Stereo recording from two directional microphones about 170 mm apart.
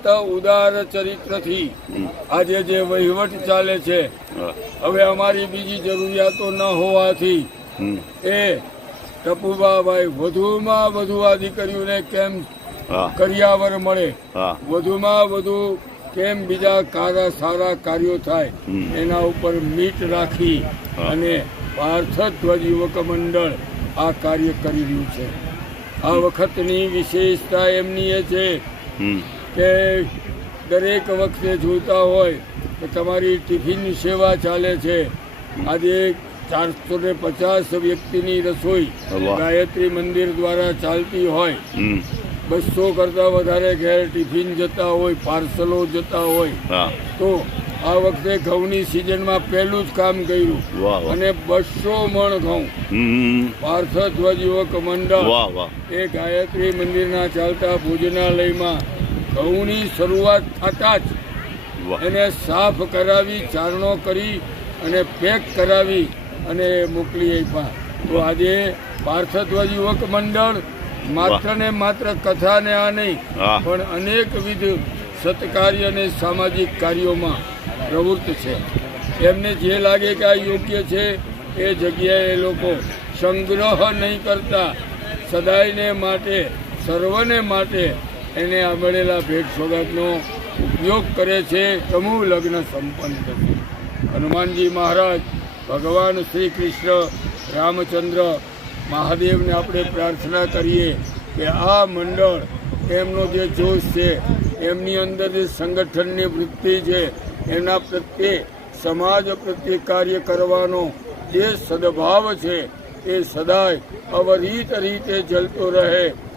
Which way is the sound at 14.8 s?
30° right (ahead or behind).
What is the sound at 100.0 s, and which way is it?
Speech, 15° right (ahead or behind).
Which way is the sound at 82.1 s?
30° right (ahead or behind).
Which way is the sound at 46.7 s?
10° right (ahead or behind).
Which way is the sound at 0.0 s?
30° right (ahead or behind).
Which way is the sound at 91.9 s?
20° right (ahead or behind).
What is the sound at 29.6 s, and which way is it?
Speech, 30° right (ahead or behind).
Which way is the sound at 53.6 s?
30° right (ahead or behind).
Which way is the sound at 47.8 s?
30° right (ahead or behind).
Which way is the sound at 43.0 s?
25° right (ahead or behind).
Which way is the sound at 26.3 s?
30° right (ahead or behind).